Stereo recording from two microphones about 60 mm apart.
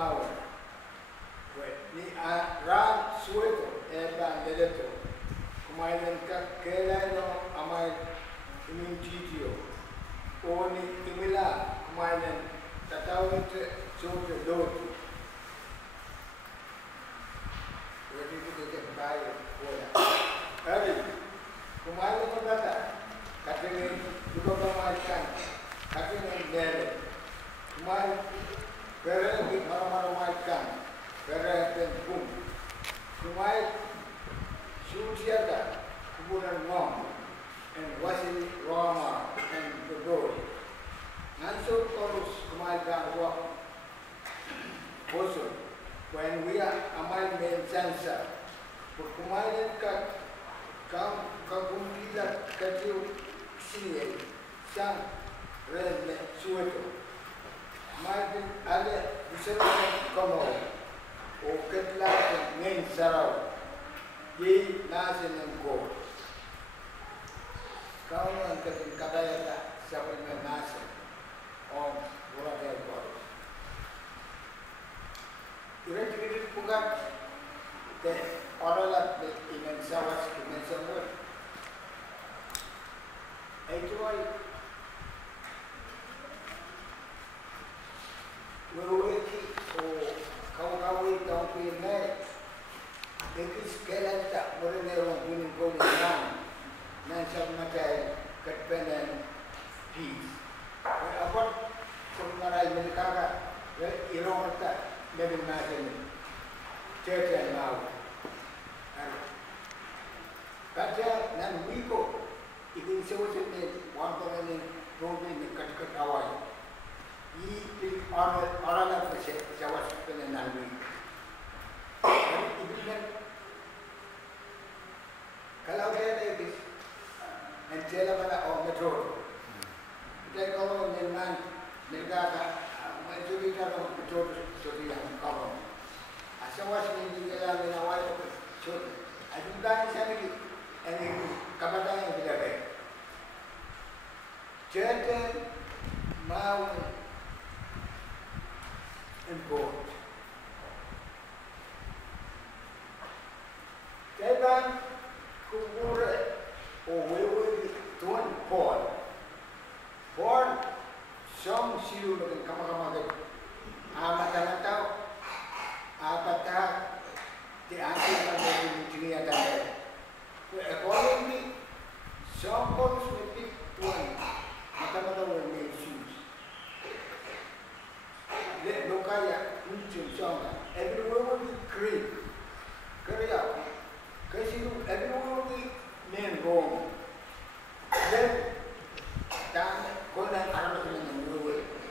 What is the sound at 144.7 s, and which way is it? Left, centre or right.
A man's voice, centre.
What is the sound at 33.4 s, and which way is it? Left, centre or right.
A man's voice, centre.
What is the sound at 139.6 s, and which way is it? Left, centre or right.
A man's voice, centre.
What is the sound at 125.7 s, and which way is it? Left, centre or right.
A man's voice, centre.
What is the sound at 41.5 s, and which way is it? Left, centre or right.
A man's voice, centre.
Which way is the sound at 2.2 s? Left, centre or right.
Centre.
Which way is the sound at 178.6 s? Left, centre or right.
Centre.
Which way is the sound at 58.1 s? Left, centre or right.
Centre.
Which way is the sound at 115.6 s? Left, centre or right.
Centre.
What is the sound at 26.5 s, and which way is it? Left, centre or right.
A man's voice, centre.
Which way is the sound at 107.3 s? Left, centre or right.
Centre.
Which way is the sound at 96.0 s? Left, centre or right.
Centre.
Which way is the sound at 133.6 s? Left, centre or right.
Centre.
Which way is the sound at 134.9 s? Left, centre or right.
Centre.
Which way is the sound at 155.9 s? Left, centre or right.
Centre.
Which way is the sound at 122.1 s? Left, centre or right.
Centre.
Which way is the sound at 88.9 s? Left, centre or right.
Centre.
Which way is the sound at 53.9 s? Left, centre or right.
Centre.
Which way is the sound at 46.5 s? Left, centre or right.
Centre.